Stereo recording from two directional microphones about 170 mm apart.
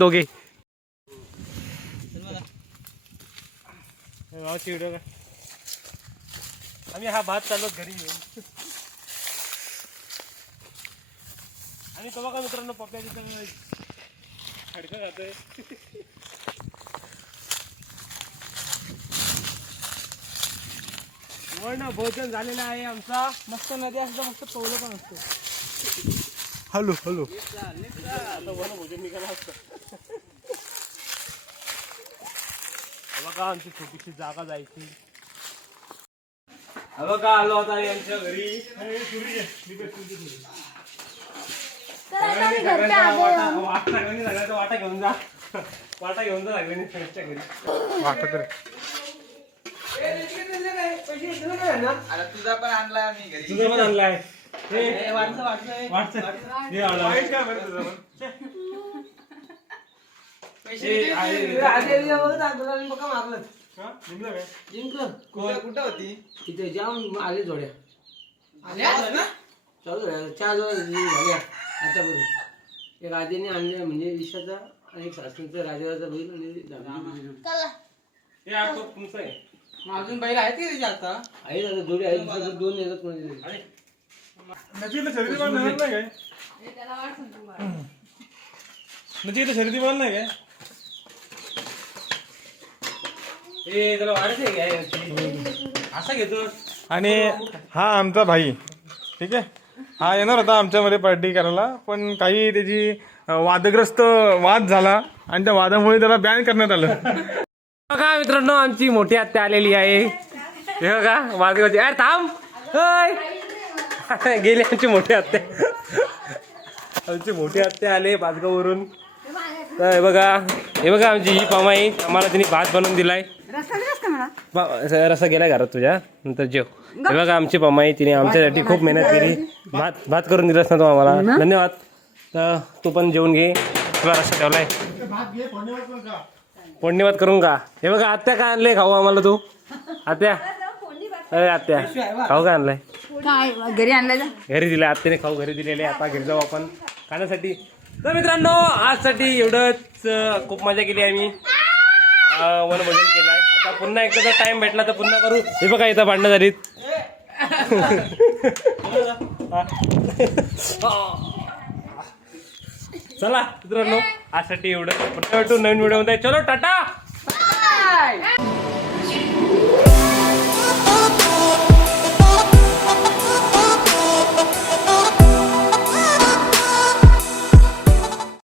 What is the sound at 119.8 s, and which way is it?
Speech, 15° left (ahead or behind).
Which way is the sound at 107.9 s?
5° right (ahead or behind).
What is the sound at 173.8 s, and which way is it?
Music, centre (ahead or behind).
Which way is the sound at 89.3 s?
30° right (ahead or behind).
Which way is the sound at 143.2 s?
30° left (ahead or behind).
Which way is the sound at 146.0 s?
15° left (ahead or behind).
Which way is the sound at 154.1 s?
5° right (ahead or behind).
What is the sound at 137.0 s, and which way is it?
Speech, 10° right (ahead or behind).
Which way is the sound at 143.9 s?
5° left (ahead or behind).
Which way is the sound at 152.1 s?
10° right (ahead or behind).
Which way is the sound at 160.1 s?
20° left (ahead or behind).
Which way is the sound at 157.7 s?
5° left (ahead or behind).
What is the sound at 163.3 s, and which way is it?
Speech, 10° left (ahead or behind).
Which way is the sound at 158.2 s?
10° left (ahead or behind).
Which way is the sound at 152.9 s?
10° right (ahead or behind).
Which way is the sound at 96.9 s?
Centre (ahead or behind).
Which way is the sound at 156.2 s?
5° left (ahead or behind).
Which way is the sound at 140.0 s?
10° right (ahead or behind).